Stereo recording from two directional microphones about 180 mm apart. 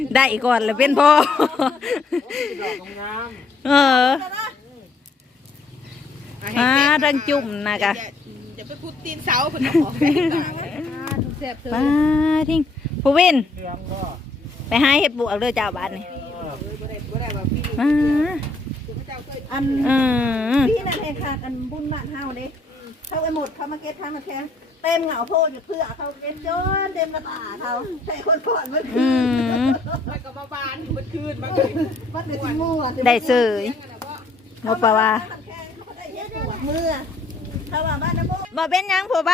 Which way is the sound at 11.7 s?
5° left (ahead or behind).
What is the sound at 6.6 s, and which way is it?
Speech, 5° left (ahead or behind).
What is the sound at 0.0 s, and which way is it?
Speech, 5° right (ahead or behind).